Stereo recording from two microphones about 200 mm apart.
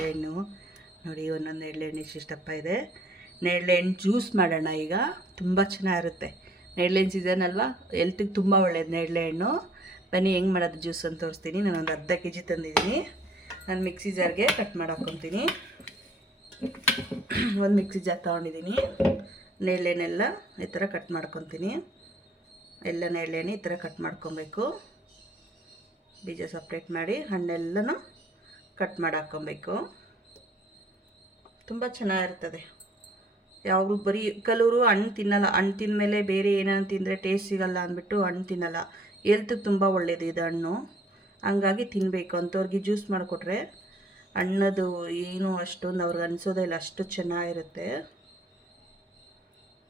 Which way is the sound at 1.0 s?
55° right (ahead or behind).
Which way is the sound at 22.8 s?
50° right (ahead or behind).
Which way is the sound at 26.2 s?
50° right (ahead or behind).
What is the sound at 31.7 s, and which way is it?
Speech, 45° right (ahead or behind).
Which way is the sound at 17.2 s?
50° right (ahead or behind).